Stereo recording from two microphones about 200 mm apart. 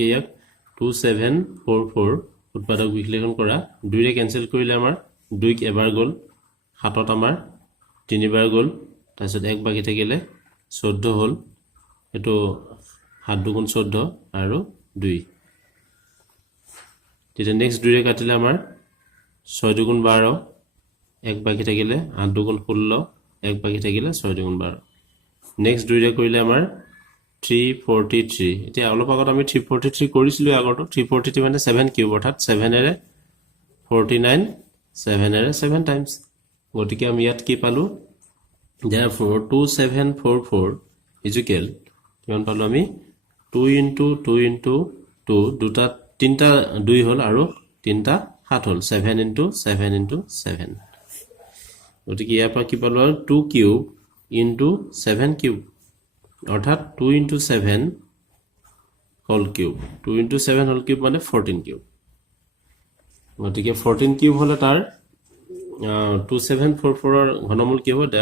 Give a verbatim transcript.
ইয়াক two seven four four উৎপাদক বিশ্লেষণ কৰা দুইৰে কেনসেল কৰিলে আমাৰ দুইক এবাৰ গ'ল সাতত আমাৰ তিনিবাৰ গ'ল তাৰপিছত এক বাকি থাকিলে চৈধ্য হ'ল এটো সাত দুগুণ চৈধ্য আৰু দুই তেতিয়া নেক্সট দুইৰে কাটিলে আমাৰ ছয় দুগুণ বাৰ এক বাকি থাকিলে আঠ দুগুণ ষোল্ল এক বাকি থাকিলে ছয় দুগুণ বাৰ নেক্সট দুইৰে কৰিলে আমাৰ থ্ৰী ফৰ্টি থ্ৰী এতিয়া অলপ আগত আমি থ্ৰী ফৰ্টি থ্ৰী কৰিছিলো আগৰটো থ্ৰী ফৰ্টি থ্ৰী মানে ছেভেন কিউব অৰ্থাৎ ছেভেন এৰে ফৰ্টি নাইন ছেভেন এৰে ছেভেন টাইমছ গতিকে আমি ইয়াত কি পালো therefore two seven four four is equal কিমান পালো আমি two into two into two দুটা তিনটা দুই হল আৰু তিনটা সাত হল seven into seven into seven গতিকে ইয়াৰ পৰা কি পালো two cube into seven cube অৰ্থাৎ two into seven whole cube two into seven whole cube মানে fourteen cube গতিকে fourteen cube হলে তাৰ two seven four four ৰ ঘনমূল কি হ'ব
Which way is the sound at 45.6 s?
50° right (ahead or behind).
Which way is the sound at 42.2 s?
35° right (ahead or behind).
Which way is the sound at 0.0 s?
50° right (ahead or behind).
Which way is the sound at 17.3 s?
50° right (ahead or behind).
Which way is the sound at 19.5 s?
45° right (ahead or behind).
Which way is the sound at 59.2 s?
50° right (ahead or behind).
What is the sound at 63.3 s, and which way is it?
Speech, 25° right (ahead or behind).